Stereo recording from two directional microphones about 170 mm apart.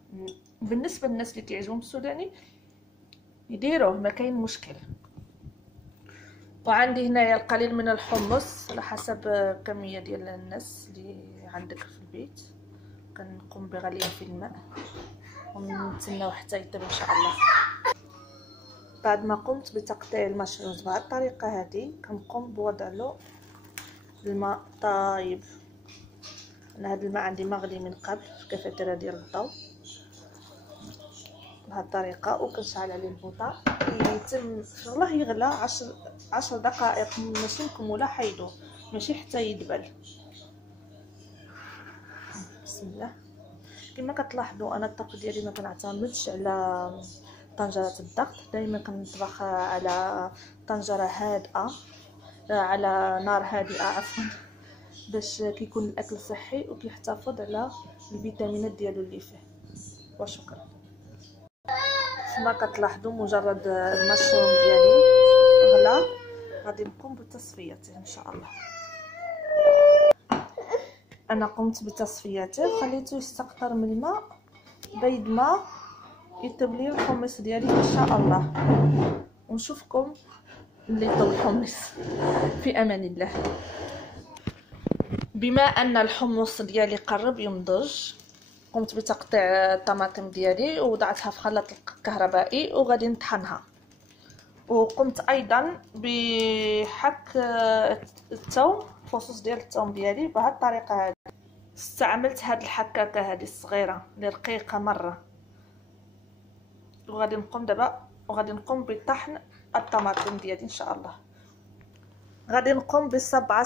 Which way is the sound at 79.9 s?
10° left (ahead or behind).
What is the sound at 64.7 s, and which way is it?
Music, 5° left (ahead or behind).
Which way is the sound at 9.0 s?
10° right (ahead or behind).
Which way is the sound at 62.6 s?
Centre (ahead or behind).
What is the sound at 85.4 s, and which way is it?
A woman's voice, 5° left (ahead or behind).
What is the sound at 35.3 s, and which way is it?
A woman's voice, 15° left (ahead or behind).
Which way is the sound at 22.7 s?
15° left (ahead or behind).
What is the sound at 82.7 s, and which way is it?
Speech, 5° right (ahead or behind).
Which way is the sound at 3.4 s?
5° left (ahead or behind).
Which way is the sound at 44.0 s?
5° left (ahead or behind).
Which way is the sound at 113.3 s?
5° left (ahead or behind).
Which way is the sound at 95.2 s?
5° right (ahead or behind).